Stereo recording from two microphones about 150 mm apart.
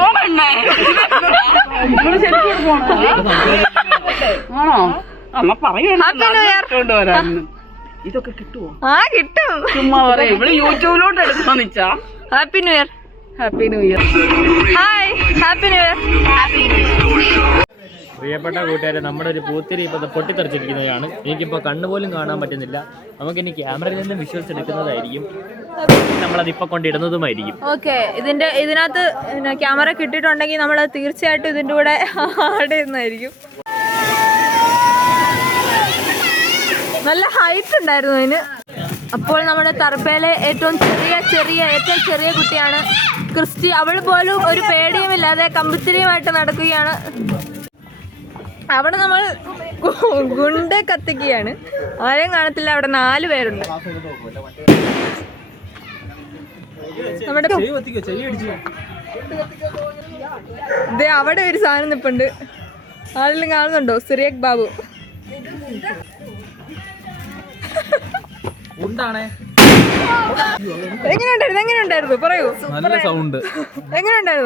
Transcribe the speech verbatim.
ആണോ അമ്മ പറയണം ഇതൊക്കെ കിട്ടുമോ? ആ കിട്ടും. ചുമ്മാ പറയാം. ഇവിടെ യൂട്യൂബിലോട്ട് എടുക്കാന്നിച്ചാ. Happy new year. Happy new year. Hi happy new year. പ്രിയപ്പെട്ട കൂട്ടുകാരെ, നമ്മുടെ ഒരു പൂത്തിരി ഇപ്പോൾ പൊട്ടിത്തെറിച്ചിരിക്കുന്നതാണ്. എനിക്കിപ്പോൾ കണ്ണുപോലും കാണാൻ പറ്റുന്നില്ല. നമുക്കിനി ക്യാമറയിൽ നിന്ന് വിഷ്വൽസ് എടുക്കുന്നതായിരിക്കും. നമ്മളതിപ്പോൾ കൊണ്ടിടുന്നതുമായിരിക്കും. ഓക്കെ, ഇതിന്റെ ഇതിനകത്ത് ക്യാമറ കിട്ടിയിട്ടുണ്ടെങ്കിൽ നമ്മൾ തീർച്ചയായിട്ടും ഇതിൻ്റെ കൂടെ ആഡ് ചെയ്യുന്നതായിരിക്കും. നല്ല ഹൈറ്റ് ഉണ്ടായിരുന്നു അതിന്. അപ്പോൾ നമ്മുടെ തർപ്പയിലെ ഏറ്റവും ചെറിയ ചെറിയ ഏറ്റവും ചെറിയ കുട്ടിയാണ് ക്രിസ്റ്റി. അവൾ പോലും ഒരു പേടിയുമില്ലാതെ കമ്പിത്തിരിയുമായിട്ട് നടക്കുകയാണ്. അവിടെ നമ്മൾ ഗുണ്ട കത്തിക്കുകയാണ്. ആരെയും കാണത്തില്ല. അവിടെ നാല് പേരുണ്ട്. നമ്മുടെ ഇതേ അവിടെ ഒരു സാധനം നിൽപ്പുണ്ട്. ആരെല്ലാം കാണുന്നുണ്ടോ? സിറിയക് ബാബു. എങ്ങനെയുണ്ടായിരുന്നു? എങ്ങനെയുണ്ടായിരുന്നു പറയൂ. എങ്ങനെയുണ്ടായിരുന്നു?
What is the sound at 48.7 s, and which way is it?
Speech, 20° left (ahead or behind).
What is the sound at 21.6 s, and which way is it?
Speech, 25° left (ahead or behind).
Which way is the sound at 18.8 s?
20° left (ahead or behind).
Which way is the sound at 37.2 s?
25° left (ahead or behind).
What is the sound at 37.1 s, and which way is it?
Speech, 25° left (ahead or behind).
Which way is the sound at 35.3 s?
30° left (ahead or behind).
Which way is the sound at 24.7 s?
20° right (ahead or behind).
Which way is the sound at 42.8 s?
45° left (ahead or behind).